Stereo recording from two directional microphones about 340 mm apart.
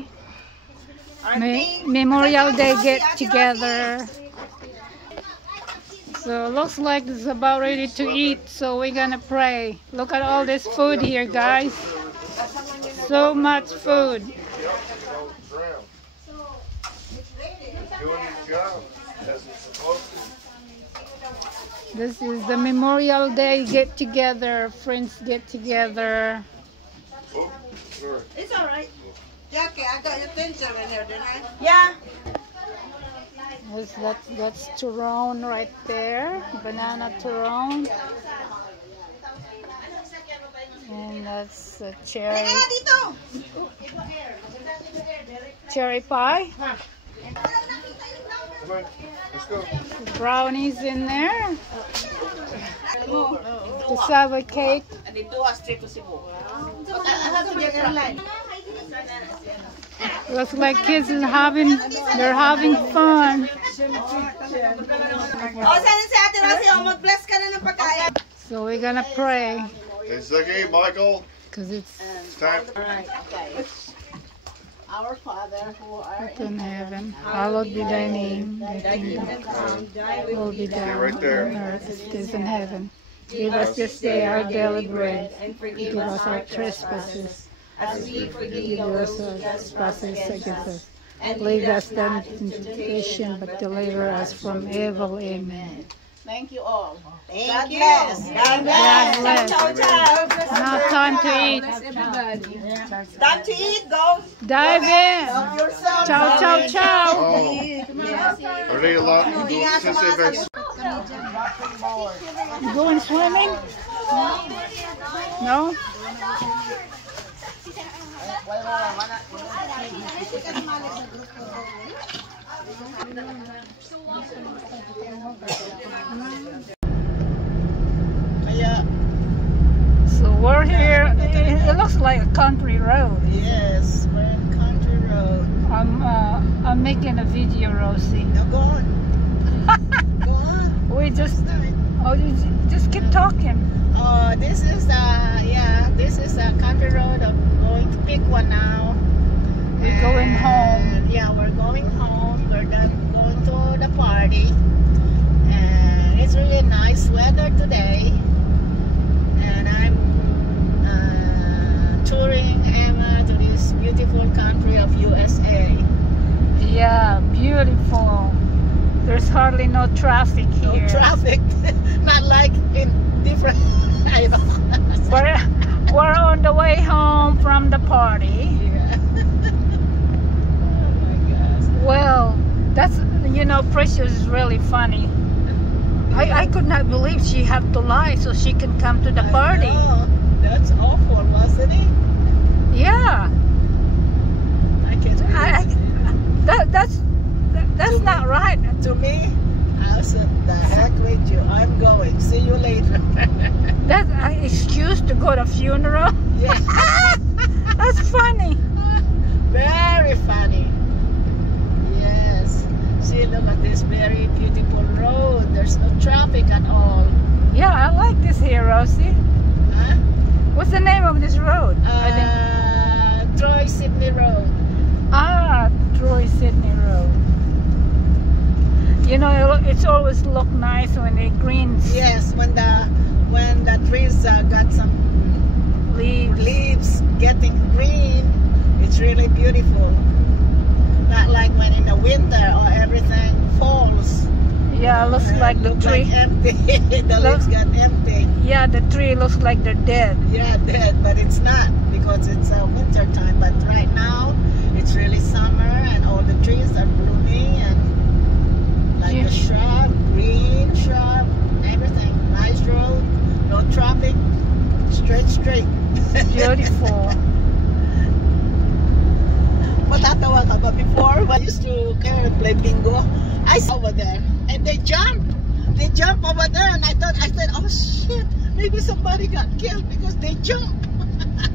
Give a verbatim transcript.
Me Memorial Day get together. So looks like it's about ready to eat, so we're gonna pray. Look at all this food here, guys. So much food. This is the Memorial Day get together, friends get together. It's alright. Yeah, okay, I got your pencil in there, didn't I? Yeah. Yes, that's, that's turon right there, banana turon. And that's a cherry, cherry pie. Brownies in there. Cassava cake. Looks like kids are having, they're having fun. So we're gonna pray. It's okay, Michael. Because it's time. All right, okay. Our Father who art in heaven, hallowed be thy name. Thy kingdom come, thy will be done on earth as it is in heaven. Give us this day our daily bread, and forgive us our trespasses, as we forgive those who trespass against us. And lead us not into temptation, but deliver us from evil. Amen. Thank you all. Thank God you. Bless. God bless. God bless. Ciao, ciao. Now time to eat. Yeah. Time to eat, go. Dive in. Ciao, ciao, ciao. Oh. Are a lot? You going swimming? No? So we're here. It, it looks like a country road. Yes, we're in country road. I'm uh, I'm making a video, Rosie. No, go on. Go on. We just oh, you just keep talking. Oh, this is uh yeah, this is a country road. I'm going to pick one now. We're and, going home. Yeah, we're going home. We're done going to the party, and it's really nice weather today. And I'm uh, touring Emma to this beautiful country of U S A. Yeah, beautiful. There's hardly no traffic here. No traffic, not like in different. I know. we're, we're on the way home from the party. Yeah. Oh my gosh. Well, that's, you know, Precious is really funny. I, I could not believe she had to lie so she can come to the party. I know. That's awful, wasn't it? Yeah. I can't I, I, that, that's that, that's to not me, right. To me, I said, the heck with you, I'm going. See you later. That's an excuse to go to a funeral? Yeah. That's funny. Very funny. Yes. See, look at this very beautiful road. There's no traffic at all. Yeah, I like this here, Rosie. Huh? What's the name of this road? Uh, Troy Sydney Road. Ah, Troy Sydney Road. You know, it's always look nice when the greens. Yes, when the when the trees uh, got some leaves, leaves getting green, it's really beautiful. Not like when in the winter or everything falls. Yeah, it looks uh, like the tree like empty. The look, leaves got empty. Yeah, the tree looks like they're dead. Yeah, dead, but it's not because it's uh, winter time. But right now, it's really summer and all the trees are blooming and like yeah. a shrub, green shrub, everything. Nice road, no traffic, straight, straight. Beautiful. Matatawa ka ba before? I used to play bingo. I saw over there, and they jumped. They jumped over there, and I thought, I said, oh shit, maybe somebody got killed because they jumped.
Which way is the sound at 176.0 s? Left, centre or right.
Centre.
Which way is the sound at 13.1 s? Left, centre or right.
Centre.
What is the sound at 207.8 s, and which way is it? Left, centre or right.
Speech, centre.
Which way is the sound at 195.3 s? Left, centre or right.
Centre.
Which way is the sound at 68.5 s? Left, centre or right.
Centre.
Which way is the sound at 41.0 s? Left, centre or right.
Centre.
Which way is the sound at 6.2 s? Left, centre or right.
Centre.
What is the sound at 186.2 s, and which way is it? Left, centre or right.
Speech, centre.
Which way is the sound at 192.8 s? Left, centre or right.
Centre.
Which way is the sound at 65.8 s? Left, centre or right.
Left.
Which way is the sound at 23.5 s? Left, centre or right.
Centre.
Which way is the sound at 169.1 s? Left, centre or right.
Centre.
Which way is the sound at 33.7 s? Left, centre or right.
Centre.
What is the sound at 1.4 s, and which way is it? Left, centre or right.
Speech, centre.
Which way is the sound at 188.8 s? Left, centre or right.
Centre.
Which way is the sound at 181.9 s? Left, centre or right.
Centre.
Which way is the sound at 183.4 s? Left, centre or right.
Centre.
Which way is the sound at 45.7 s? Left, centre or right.
Centre.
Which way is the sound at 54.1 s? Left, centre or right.
Centre.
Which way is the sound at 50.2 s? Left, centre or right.
Centre.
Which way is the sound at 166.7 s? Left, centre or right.
Centre.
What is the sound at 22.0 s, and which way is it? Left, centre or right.
Speech, centre.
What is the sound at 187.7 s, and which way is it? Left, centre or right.
Vehicle, centre.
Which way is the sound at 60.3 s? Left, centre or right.
Centre.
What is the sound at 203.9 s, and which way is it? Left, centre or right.
Speech, centre.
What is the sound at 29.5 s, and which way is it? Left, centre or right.
A woman's voice, centre.